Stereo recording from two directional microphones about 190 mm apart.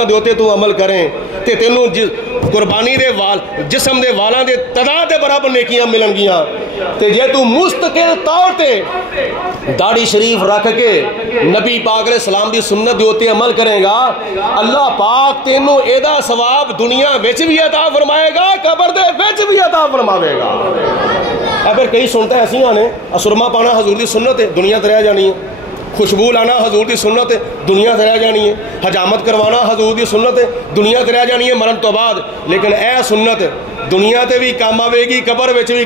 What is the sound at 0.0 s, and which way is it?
A man's voice, 35° left (ahead or behind).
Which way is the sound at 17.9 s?
35° left (ahead or behind).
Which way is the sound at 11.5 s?
30° left (ahead or behind).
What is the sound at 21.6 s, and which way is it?
A man's voice, 40° left (ahead or behind).